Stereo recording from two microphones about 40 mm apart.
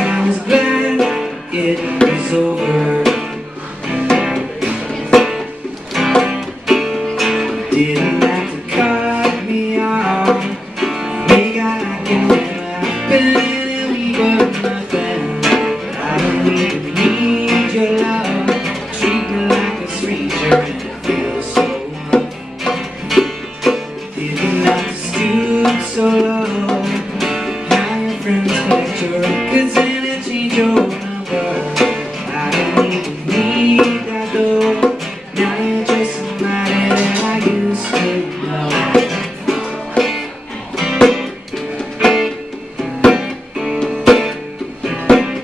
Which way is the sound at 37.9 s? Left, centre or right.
Centre.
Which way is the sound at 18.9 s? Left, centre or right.
Centre.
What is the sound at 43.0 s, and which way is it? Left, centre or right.
Music, left.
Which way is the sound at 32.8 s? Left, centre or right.
Centre.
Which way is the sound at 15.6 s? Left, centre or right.
Right.